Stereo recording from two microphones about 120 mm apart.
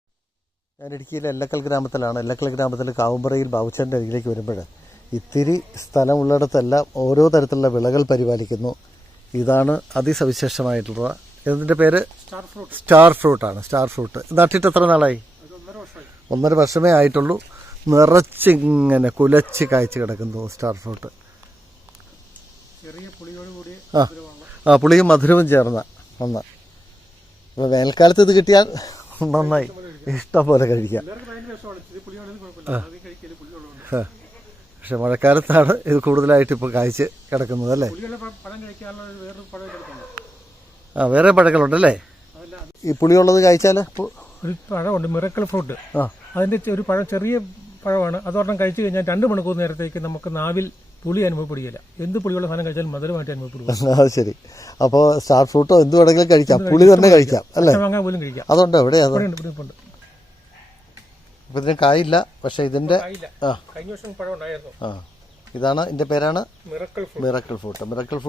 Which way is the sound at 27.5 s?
35° left (ahead or behind).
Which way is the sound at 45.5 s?
20° left (ahead or behind).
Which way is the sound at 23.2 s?
25° left (ahead or behind).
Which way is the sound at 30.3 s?
15° left (ahead or behind).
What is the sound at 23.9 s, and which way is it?
Speech, 35° right (ahead or behind).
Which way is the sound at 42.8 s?
25° left (ahead or behind).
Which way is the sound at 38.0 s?
10° left (ahead or behind).